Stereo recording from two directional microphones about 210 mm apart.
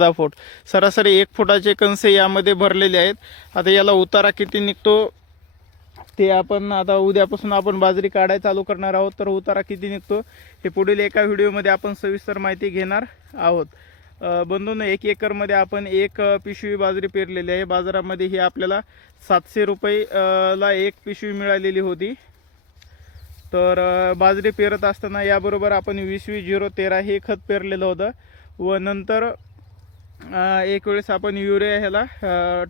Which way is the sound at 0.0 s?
20° left (ahead or behind).